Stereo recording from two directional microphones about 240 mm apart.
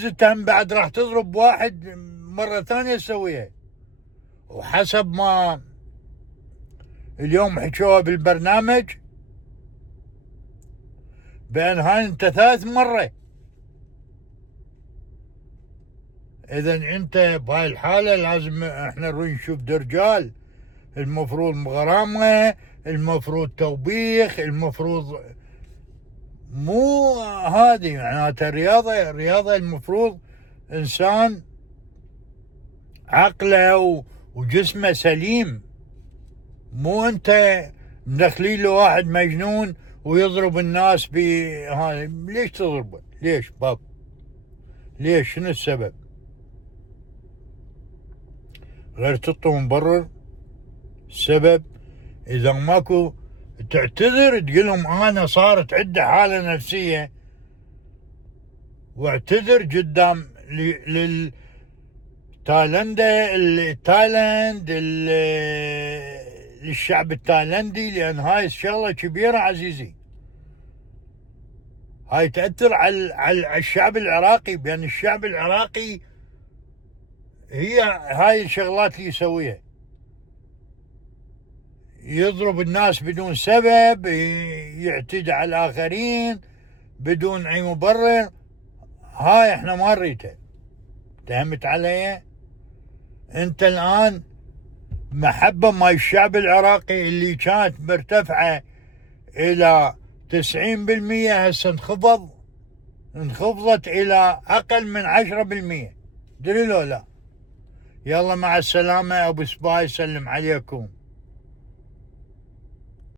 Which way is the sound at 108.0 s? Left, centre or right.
Centre.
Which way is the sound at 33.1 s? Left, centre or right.
Centre.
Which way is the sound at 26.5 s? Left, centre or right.
Centre.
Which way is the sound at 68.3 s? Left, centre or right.
Centre.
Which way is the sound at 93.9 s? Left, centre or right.
Centre.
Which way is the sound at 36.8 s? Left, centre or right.
Centre.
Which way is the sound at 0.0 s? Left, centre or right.
Centre.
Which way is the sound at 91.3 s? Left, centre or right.
Centre.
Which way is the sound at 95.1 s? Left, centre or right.
Centre.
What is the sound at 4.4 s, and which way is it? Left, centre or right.
A man's voice, centre.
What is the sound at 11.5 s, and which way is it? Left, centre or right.
A man's voice, centre.